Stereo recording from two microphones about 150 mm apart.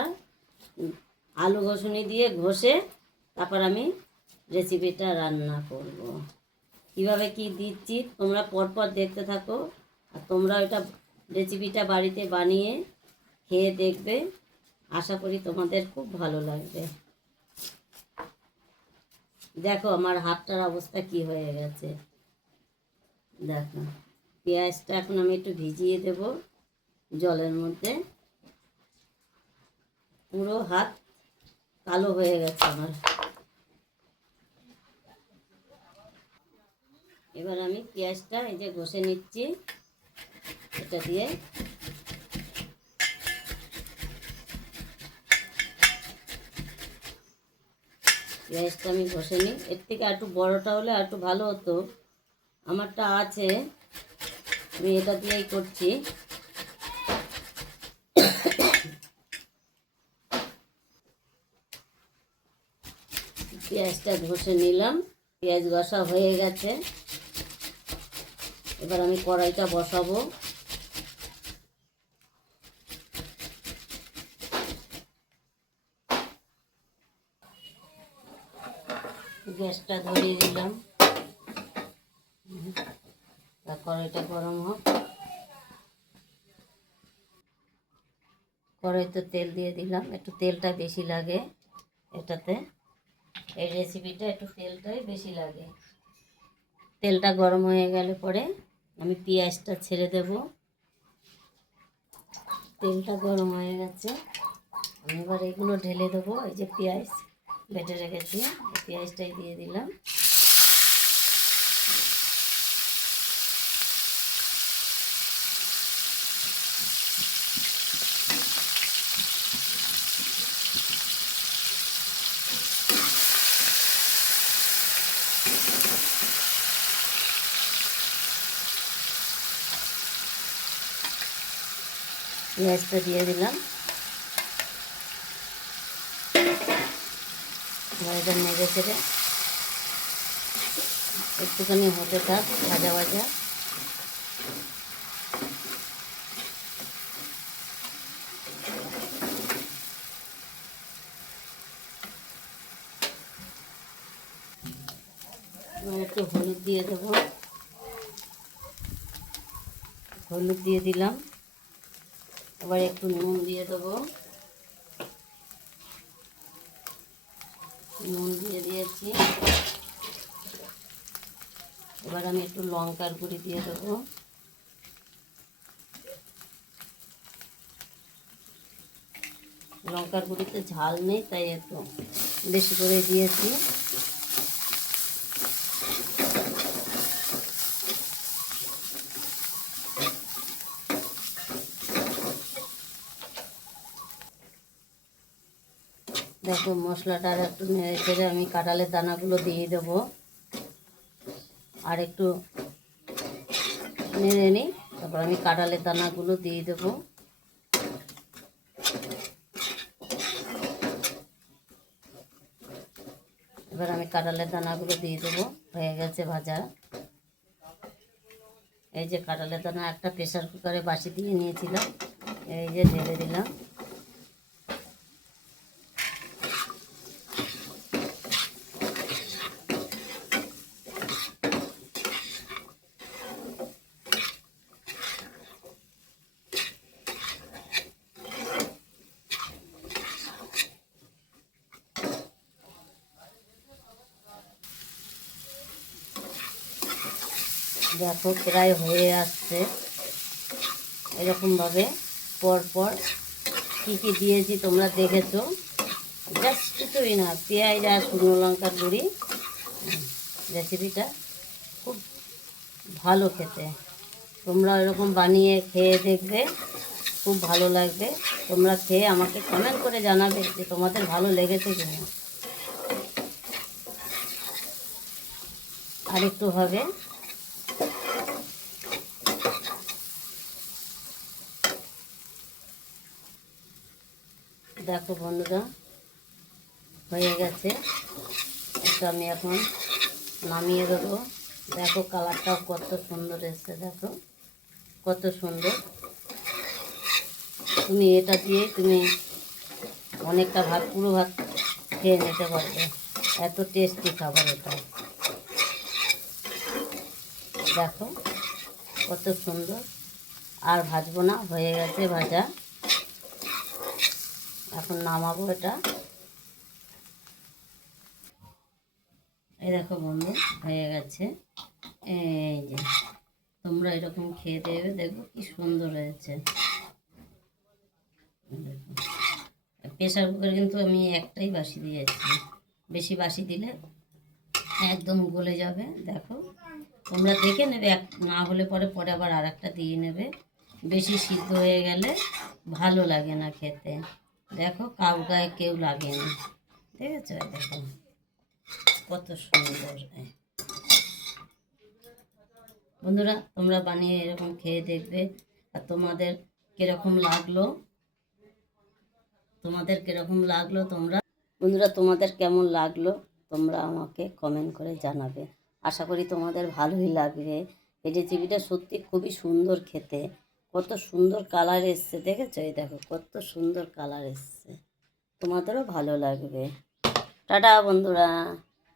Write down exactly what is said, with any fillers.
আলু ঘষুনি দিয়ে ঘষে তারপর আমি রেসিপিটা রান্না করব। কিভাবে কি দিচ্ছি তোমরা পরপর দেখতে থাকো, আর তোমরা ওটা রেসিপিটা বাড়িতে বানিয়ে খেয়ে দেখবে, আশা করি তোমাদের খুব ভালো লাগবে। দেখো আমার হাতটার অবস্থা কি হয়ে গেছে। দেখো পেঁয়াজটা এখন আমি একটু ভিজিয়ে দেব জলের মধ্যে। পুরো হাত কালো হয়ে গেছে আমার। এবার আমি পেঁয়াজটা এই যে ঘষে নিচ্ছি, এটা দিয়ে পেঁয়াজটা আমি ঘষে নিই। এর থেকে একটু বড়টা হলে আর একটু ভালো হতো, আমারটা আছে, আমি এটা দিয়েই করছি। পেঁয়াজটা ঘষে নিলাম, পেঁয়াজ ঘষা হয়ে গেছে। এবার আমি কড়াইটা বসাবো। গ্যাসটা ধরিয়ে দিলাম, কড়াইটা গরম হোক। কড়াইতে তেল দিয়ে দিলাম, একটু তেলটা বেশি লাগে এটাতে, এই রেসিপিটা একটু তেলটাই বেশি লাগে। তেলটা গরম হয়ে গেলে পরে আমি পেঁয়াজটা ছেড়ে দেব। তেলটা গরম হয়ে গেছে, আমি এবার এগুলো ঢেলে দেবো। এই যে পেঁয়াজ বেটে রেখেছি, পেঁয়াজটাই দিয়ে দিলাম। পেঁয়াজটা দিয়ে দিলাম, এটা নেড়ে চেড়ে একটুখানি হতে থাক ভাজা ভাজা। একটু হলুদ দিয়ে দেবো, হলুদ দিয়ে দিলাম। আবার একটু নুন দিয়ে দেবো, নুন দিয়ে দিয়েছি। এবার আমি একটু লঙ্কার গুঁড়ি দিয়ে দেবো, লঙ্কার গুঁড়িতে ঝাল নেই তাই একটু বেশি করে দিয়েছি। দেখো মশলাটা একটু নেড়ে চেড়ে আমি কাঁঠালের দানাগুলো দিয়ে দেবো, আর একটু নেড়ে নিই, তারপর আমি কাঁঠালের দানাগুলো দিয়ে দেবো। এবার আমি কাঁঠালের দানাগুলো দিয়ে দেবো, হয়ে গেছে ভাজা। এই যে কাঁঠালের দানা একটা প্রেসার কুকারে বাসি দিয়ে নিয়েছিলাম, এই যে ঢেলে দিলাম। দেখো প্রায় হয়ে আসছে। এরকমভাবে পরপর কী কী দিয়েছি তোমরা দেখেছো, জাস্ট কিছুই না, পেঁয়াজ আর শুকনো লঙ্কার গুঁড়ি। রেসিপিটা খুব ভালো খেতে, তোমরা এরকম বানিয়ে খেয়ে দেখবে, খুব ভালো লাগবে। তোমরা খেয়ে আমাকে কমেন্ট করে জানাবে যে তোমাদের ভালো লেগেছে কিনা। আর একটু হবে, দেখো বন্ধুরা হয়ে গেছে। এটা আমি এখন নামিয়ে দেবো। দেখো কালারটাও কত সুন্দর এসছে, দেখো কত সুন্দর। তুমি এটা দিয়ে তুমি অনেকটা ভাত, পুরো ভাত খেয়ে নিতে পারবে, এত টেস্টি খাবার এটা। দেখো কত সুন্দর। আর ভাজবো না, হয়ে গেছে ভাজা। এখন নামাবো এটা। এই দেখো বন্ধু হয়ে গেছে। এই যে তোমরা এরকম খেয়ে দেবে, দেখো কি সুন্দর হয়েছে। প্রেসার কুকার কিন্তু আমি একটাই বাসি দিয়েছি, বেশি বাসি দিলে একদম গলে যাবে। দেখো তোমরা দেখে নেবে, এক না হলে পরে পরে আবার আর একটা দিয়ে নেবে। বেশি সিদ্ধ হয়ে গেলে ভালো লাগে না খেতে। দেখো কাউ গায়ে কেউ লাগেনি, ঠিক আছে? দেখো কত সুন্দর। বন্ধুরা তোমরা বানিয়ে এরকম খেয়ে দেখবে, আর তোমাদের কীরকম লাগলো, তোমাদের কীরকম লাগলো তোমরা বন্ধুরা তোমাদের কেমন লাগলো তোমরা আমাকে কমেন্ট করে জানাবে। আশা করি তোমাদের ভালোই লাগবে। এই রেসিপিটা সত্যি খুবই সুন্দর খেতে, কত সুন্দর কালার এসছে, দেখেছো? এই দেখো কত সুন্দর কালার এসছে, তোমাদেরও ভালো লাগবে। টাটা বন্ধুরা।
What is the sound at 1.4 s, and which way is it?
Speech, 40° left (ahead or behind).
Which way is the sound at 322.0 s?
70° left (ahead or behind).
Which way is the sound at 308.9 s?
10° left (ahead or behind).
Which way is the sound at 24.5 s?
40° left (ahead or behind).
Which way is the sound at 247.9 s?
15° left (ahead or behind).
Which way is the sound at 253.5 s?
15° left (ahead or behind).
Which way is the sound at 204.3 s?
15° left (ahead or behind).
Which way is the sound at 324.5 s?
70° left (ahead or behind).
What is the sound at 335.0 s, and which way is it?
Speech, 65° left (ahead or behind).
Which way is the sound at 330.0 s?
65° left (ahead or behind).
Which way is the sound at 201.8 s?
15° left (ahead or behind).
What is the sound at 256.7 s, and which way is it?
Speech, 15° left (ahead or behind).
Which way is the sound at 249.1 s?
20° left (ahead or behind).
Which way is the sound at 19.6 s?
40° left (ahead or behind).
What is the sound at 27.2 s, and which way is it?
A woman's voice, 40° left (ahead or behind).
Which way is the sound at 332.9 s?
65° left (ahead or behind).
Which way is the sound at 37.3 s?
40° left (ahead or behind).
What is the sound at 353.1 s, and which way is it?
Speech, 70° left (ahead or behind).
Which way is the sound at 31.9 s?
35° left (ahead or behind).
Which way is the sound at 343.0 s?
70° left (ahead or behind).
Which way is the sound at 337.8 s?
65° left (ahead or behind).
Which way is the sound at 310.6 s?
15° left (ahead or behind).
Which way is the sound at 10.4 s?
40° left (ahead or behind).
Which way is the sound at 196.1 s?
35° left (ahead or behind).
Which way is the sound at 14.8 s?
40° left (ahead or behind).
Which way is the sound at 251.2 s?
15° left (ahead or behind).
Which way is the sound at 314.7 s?
15° left (ahead or behind).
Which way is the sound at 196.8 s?
20° left (ahead or behind).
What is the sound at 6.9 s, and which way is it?
Speech, 40° left (ahead or behind).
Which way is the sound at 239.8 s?
20° left (ahead or behind).